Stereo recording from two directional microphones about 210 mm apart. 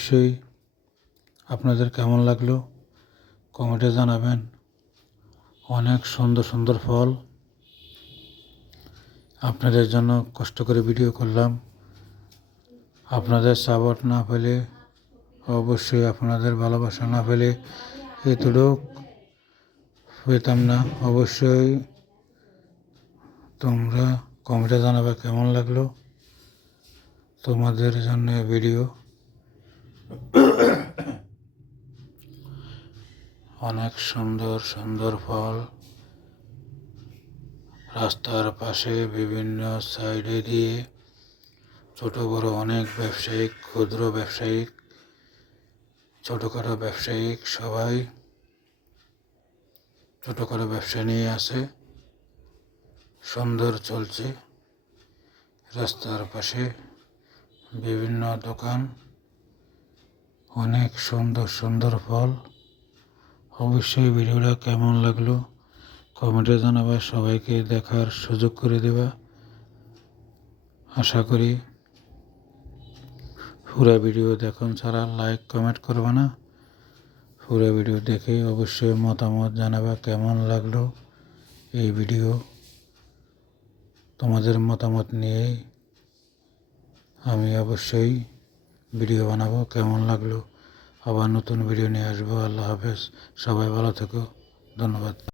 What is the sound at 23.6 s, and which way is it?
Speech, 10° left (ahead or behind).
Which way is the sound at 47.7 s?
15° left (ahead or behind).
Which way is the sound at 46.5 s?
15° left (ahead or behind).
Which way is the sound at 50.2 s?
20° left (ahead or behind).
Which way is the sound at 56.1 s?
20° left (ahead or behind).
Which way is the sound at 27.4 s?
20° left (ahead or behind).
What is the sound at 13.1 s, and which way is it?
Speech, 25° left (ahead or behind).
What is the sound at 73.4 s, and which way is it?
Speech, 25° left (ahead or behind).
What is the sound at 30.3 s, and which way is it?
Throat clearing, 25° left (ahead or behind).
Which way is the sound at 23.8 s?
15° left (ahead or behind).